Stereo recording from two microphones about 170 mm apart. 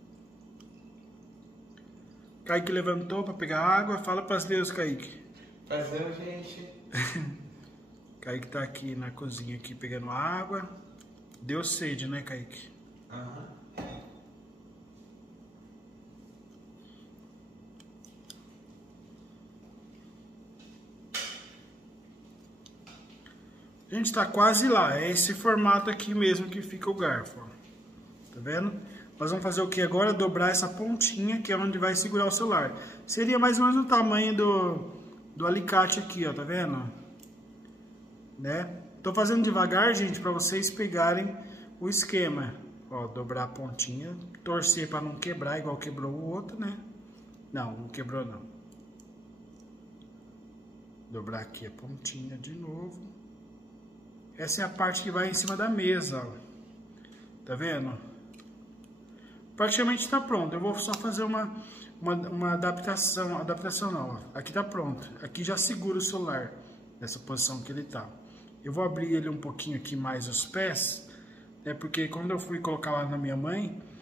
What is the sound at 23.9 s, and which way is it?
A man's voice, 10° left (ahead or behind).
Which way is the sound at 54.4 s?
15° left (ahead or behind).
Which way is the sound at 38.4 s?
15° left (ahead or behind).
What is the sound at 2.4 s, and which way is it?
A man's voice, 10° left (ahead or behind).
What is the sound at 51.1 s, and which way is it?
A man's voice, 15° left (ahead or behind).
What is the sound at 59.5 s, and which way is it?
A man's voice, 10° left (ahead or behind).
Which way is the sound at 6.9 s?
10° left (ahead or behind).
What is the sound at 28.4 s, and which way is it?
A man's voice, 15° left (ahead or behind).